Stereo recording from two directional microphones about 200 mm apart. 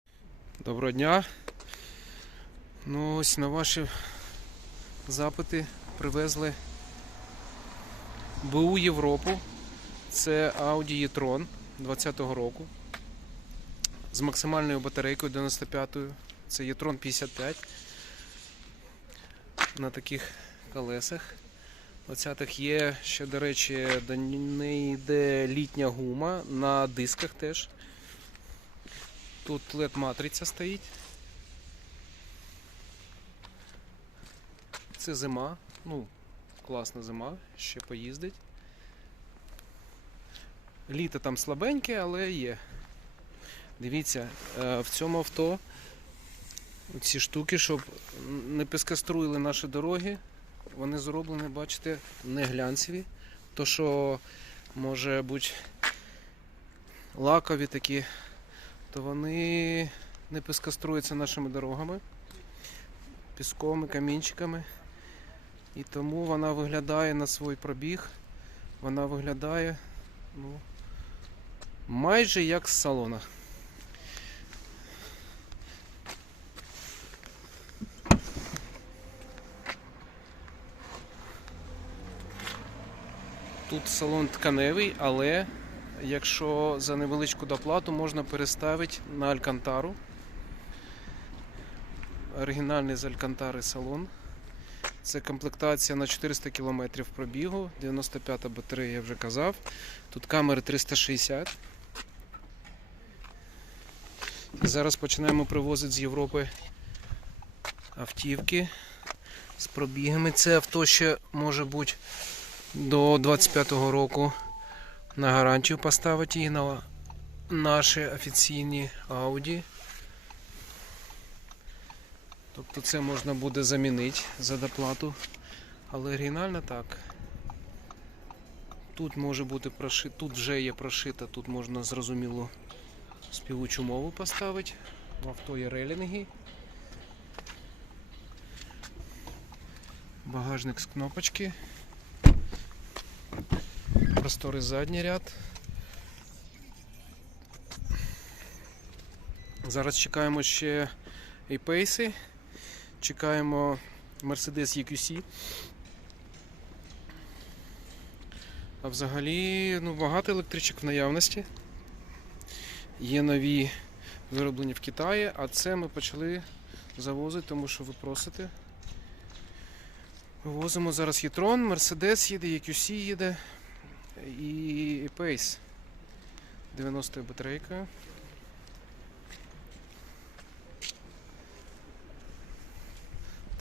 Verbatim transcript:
Доброго дня. Ну ось на ваші запити привезли БУ Європу. Це Audi e-tron двадцятого року з максимальною батарейкою дев'яносто п'ятою. Це e-tron п'ятдесят п'ять на таких колесах. двадцятих є ще, до речі, до неї йде літня гума на дисках теж. Тут ел і ді-матриця стоїть. Це зима, ну, класна зима, ще поїздить. Літо там слабеньке, але є. Дивіться, в цьому авто ці штуки, щоб не піскоструїли наші дороги, вони зроблені, бачите, не глянцеві. То, що може бути лакові такі, то вони не піскоструються нашими дорогами, піском і камінчиками. І тому вона виглядає на свій пробіг, вона виглядає, ну, майже як з салона. Тут салон тканевий, але якщо за невеличку доплату можна переставити на алькантару. Оригінальний з алькантари салон. Це комплектація на чотириста кілометрів пробігу, дев'яносто п'ята батарея, я вже казав. Тут камери триста шістдесят. І зараз починаємо привозити з Європи автівки з пробігами. Це авто ще може бути до двадцять п'ятого року на гарантію поставити її на наші офіційні Audi. Тобто це можна буде замінити за доплату, але оригінально так. Тут може бути прошито, тут вже є прошита, тут можна зрозуміло співучу мову поставити. В авто є рейлінги. Багажник з кнопочки. Просторий задній ряд. Зараз чекаємо ще E-Pace. Чекаємо Mercedes і кью сі. А взагалі, ну, багато електричок в наявності. Є нові вироблені в Китаї, а це ми почали завозити, тому що ви просите. Вивозимо зараз e-tron, Mercedes їде, і кью сі їде і E-Pace. дев'яноста батарейка.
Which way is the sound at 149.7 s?
5° right (ahead or behind).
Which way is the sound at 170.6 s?
5° right (ahead or behind).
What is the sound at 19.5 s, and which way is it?
Speech, 5° right (ahead or behind).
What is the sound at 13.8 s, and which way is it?
Speech, centre (ahead or behind).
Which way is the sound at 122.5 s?
10° right (ahead or behind).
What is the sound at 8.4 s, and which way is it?
Speech, 5° right (ahead or behind).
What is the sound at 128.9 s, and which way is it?
Speech, centre (ahead or behind).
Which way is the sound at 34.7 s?
5° right (ahead or behind).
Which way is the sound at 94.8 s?
5° right (ahead or behind).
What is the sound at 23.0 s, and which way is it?
Speech, centre (ahead or behind).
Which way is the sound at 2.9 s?
Centre (ahead or behind).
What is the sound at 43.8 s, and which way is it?
Speech, 5° right (ahead or behind).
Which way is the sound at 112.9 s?
5° left (ahead or behind).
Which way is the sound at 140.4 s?
5° right (ahead or behind).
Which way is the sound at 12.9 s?
Centre (ahead or behind).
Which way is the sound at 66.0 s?
15° right (ahead or behind).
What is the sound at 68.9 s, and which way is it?
Speech, 10° right (ahead or behind).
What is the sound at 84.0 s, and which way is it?
Speech, centre (ahead or behind).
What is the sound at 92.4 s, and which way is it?
Speech, centre (ahead or behind).